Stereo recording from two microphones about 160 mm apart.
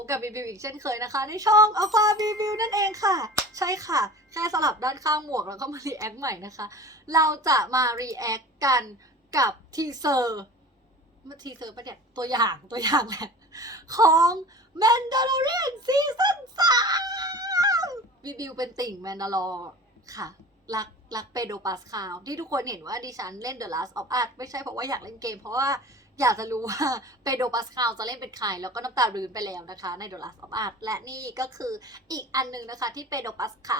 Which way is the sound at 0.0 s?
20° right (ahead or behind).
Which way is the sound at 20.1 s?
20° right (ahead or behind).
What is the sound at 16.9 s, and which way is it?
Dog, 25° right (ahead or behind).